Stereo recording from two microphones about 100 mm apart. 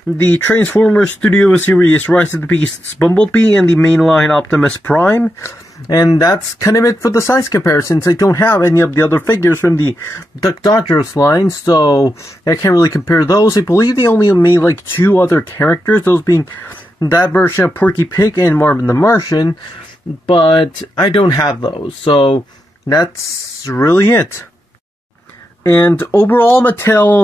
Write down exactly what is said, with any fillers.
the Transformers Studio Series Rise of the Beasts Bumblebee and the mainline Optimus Prime. And that's kind of it for the size comparisons. I don't have any of the other figures from the Duck Dodgers line, so I can't really compare those. I believe they only made like two other characters, those being that version of Porky Pig and Marvin the Martian, but I don't have those, so that's really it. And overall, Mattel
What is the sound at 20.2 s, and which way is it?
Speech, 55° left (ahead or behind).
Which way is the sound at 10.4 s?
45° left (ahead or behind).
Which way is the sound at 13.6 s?
30° left (ahead or behind).